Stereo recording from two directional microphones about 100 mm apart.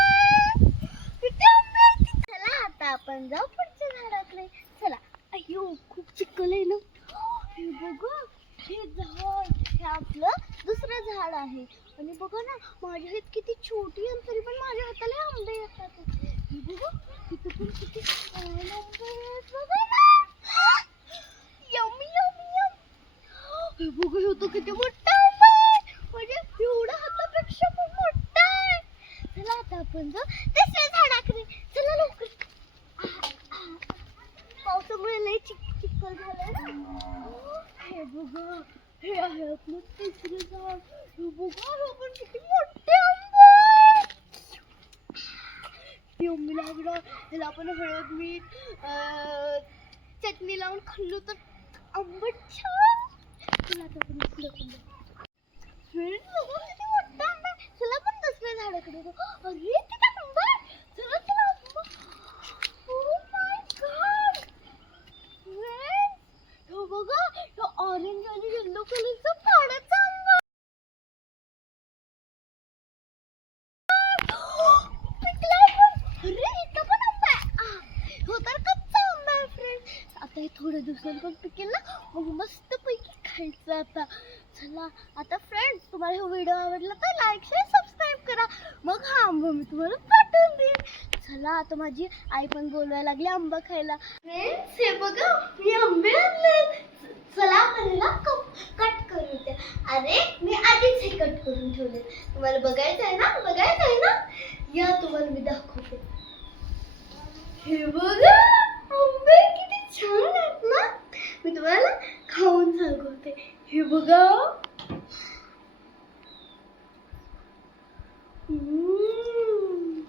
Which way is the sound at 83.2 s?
25° left (ahead or behind).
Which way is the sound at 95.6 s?
15° left (ahead or behind).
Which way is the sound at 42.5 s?
5° right (ahead or behind).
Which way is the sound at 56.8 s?
5° left (ahead or behind).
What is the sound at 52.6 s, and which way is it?
Speech, centre (ahead or behind).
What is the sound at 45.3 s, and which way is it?
Whispering, 15° right (ahead or behind).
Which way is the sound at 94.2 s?
Centre (ahead or behind).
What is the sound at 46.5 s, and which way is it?
A child's voice, 5° right (ahead or behind).